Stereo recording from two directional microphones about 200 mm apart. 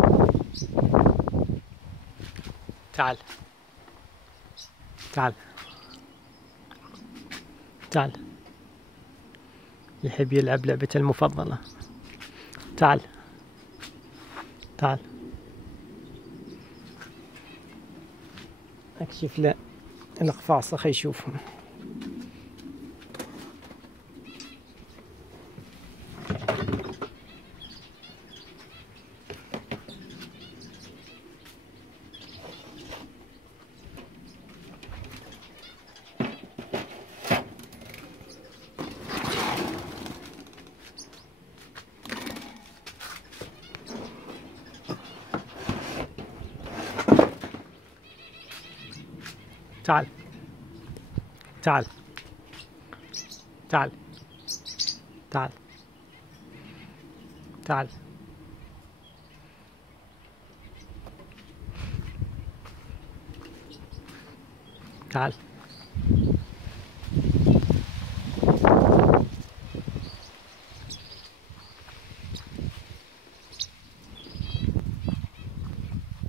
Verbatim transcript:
تعال تعال تعال، يحب يلعب لعبته المفضلة. تعال تعال اكشف له القفاصة خي يشوفهم. تعال تعال تعال تعال تعال تعال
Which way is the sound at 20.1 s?
10° right (ahead or behind).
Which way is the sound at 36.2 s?
40° right (ahead or behind).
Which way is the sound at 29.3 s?
40° right (ahead or behind).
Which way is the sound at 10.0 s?
5° right (ahead or behind).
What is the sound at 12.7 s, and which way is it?
Speech, 5° right (ahead or behind).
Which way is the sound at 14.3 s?
10° right (ahead or behind).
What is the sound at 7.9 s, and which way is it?
Speech, centre (ahead or behind).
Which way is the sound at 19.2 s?
25° right (ahead or behind).